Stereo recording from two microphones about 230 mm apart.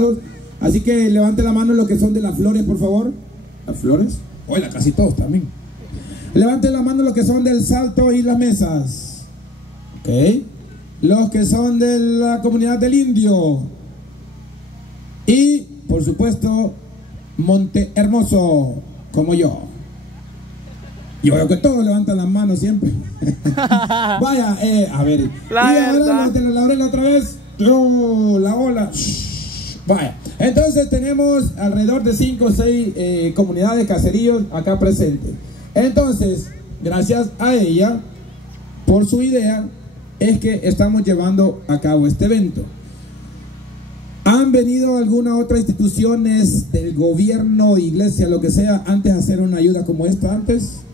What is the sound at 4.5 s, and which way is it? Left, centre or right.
A man's voice, left.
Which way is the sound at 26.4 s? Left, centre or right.
Left.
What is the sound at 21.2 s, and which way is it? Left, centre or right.
A man's voice, left.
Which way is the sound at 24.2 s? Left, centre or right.
Left.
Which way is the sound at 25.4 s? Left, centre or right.
Centre.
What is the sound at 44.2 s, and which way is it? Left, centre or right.
A man's voice, left.